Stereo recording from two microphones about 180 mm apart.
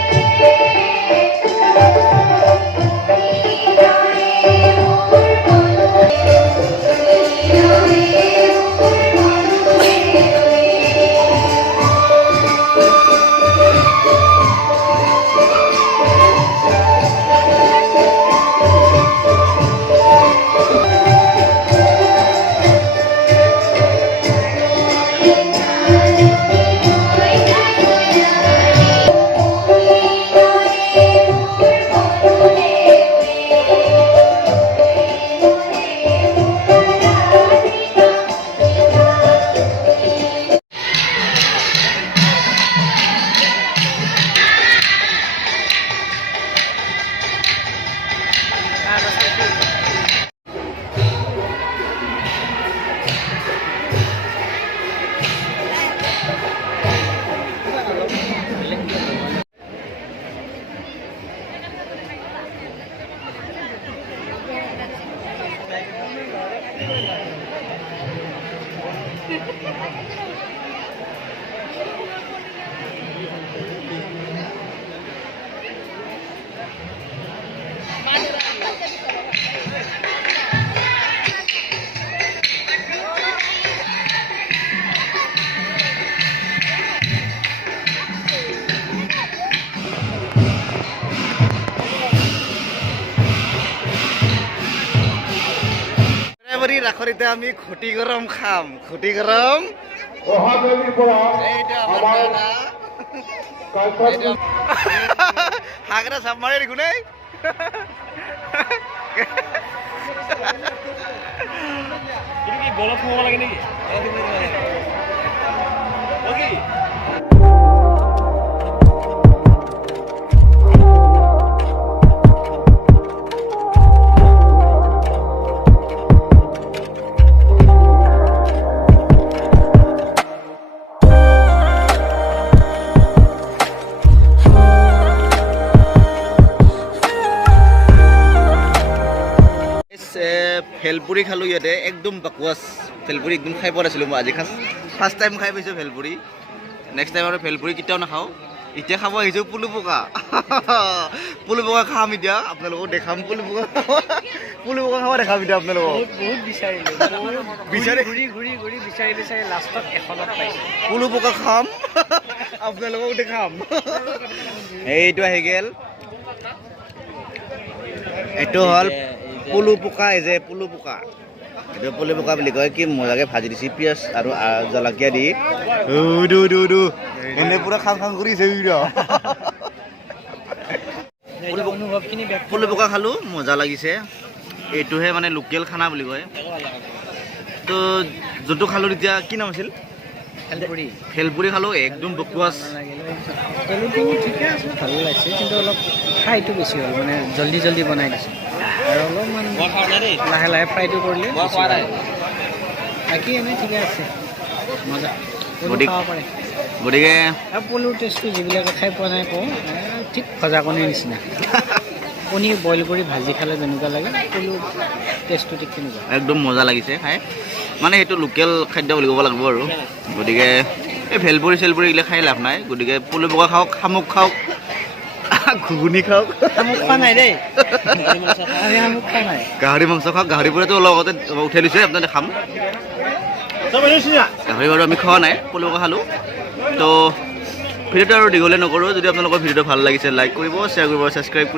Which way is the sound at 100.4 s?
45° left (ahead or behind).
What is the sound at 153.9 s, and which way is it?
Speech, 5° left (ahead or behind).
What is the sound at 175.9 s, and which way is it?
A man's voice, 10° left (ahead or behind).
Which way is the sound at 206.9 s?
10° right (ahead or behind).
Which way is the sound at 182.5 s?
Centre (ahead or behind).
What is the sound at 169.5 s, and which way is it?
Speech, 10° left (ahead or behind).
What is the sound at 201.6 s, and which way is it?
Speech, 25° left (ahead or behind).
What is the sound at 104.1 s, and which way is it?
Speech, 30° right (ahead or behind).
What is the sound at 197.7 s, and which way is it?
A man's voice, 20° left (ahead or behind).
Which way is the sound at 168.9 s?
40° left (ahead or behind).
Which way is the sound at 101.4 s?
40° right (ahead or behind).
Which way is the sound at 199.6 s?
40° left (ahead or behind).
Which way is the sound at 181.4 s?
35° left (ahead or behind).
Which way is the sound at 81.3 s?
50° left (ahead or behind).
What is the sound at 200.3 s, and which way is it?
A man's voice, 15° left (ahead or behind).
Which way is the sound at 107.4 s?
10° left (ahead or behind).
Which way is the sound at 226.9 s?
25° left (ahead or behind).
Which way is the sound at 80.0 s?
80° left.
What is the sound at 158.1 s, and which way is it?
A man's voice, 20° left (ahead or behind).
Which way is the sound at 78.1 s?
45° left (ahead or behind).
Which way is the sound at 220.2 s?
5° right (ahead or behind).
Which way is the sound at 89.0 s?
55° left (ahead or behind).